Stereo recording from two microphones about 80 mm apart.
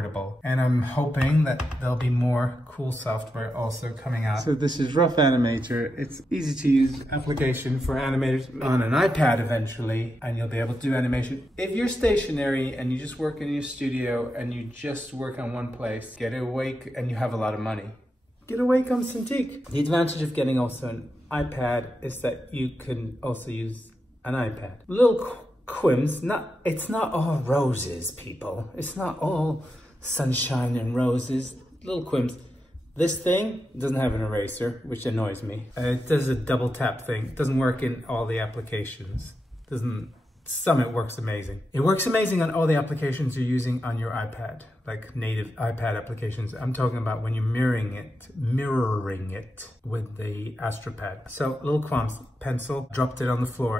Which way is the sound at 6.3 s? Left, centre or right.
Centre.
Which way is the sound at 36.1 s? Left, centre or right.
Left.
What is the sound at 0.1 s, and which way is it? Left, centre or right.
Speech, left.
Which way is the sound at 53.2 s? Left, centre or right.
Left.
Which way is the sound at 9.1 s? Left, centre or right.
Centre.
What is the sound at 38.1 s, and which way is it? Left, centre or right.
Speech, centre.